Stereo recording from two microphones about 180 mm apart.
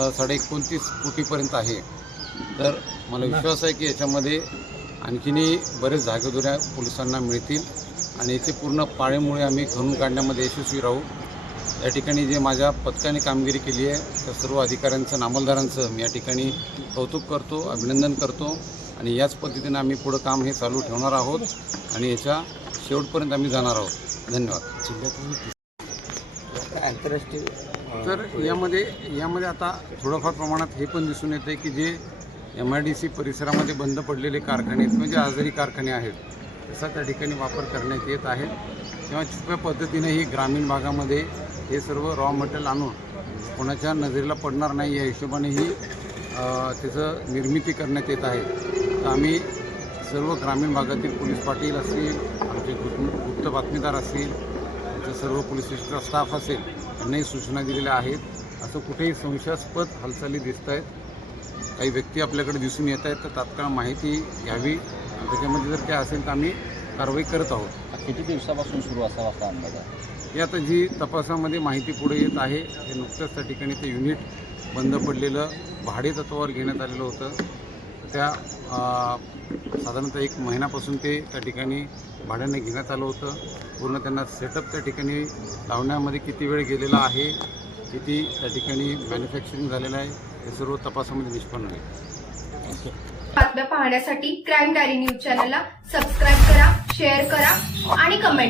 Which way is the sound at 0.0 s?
Centre (ahead or behind).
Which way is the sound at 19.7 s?
Centre (ahead or behind).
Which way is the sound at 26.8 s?
35° left (ahead or behind).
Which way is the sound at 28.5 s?
5° left (ahead or behind).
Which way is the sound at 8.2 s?
Centre (ahead or behind).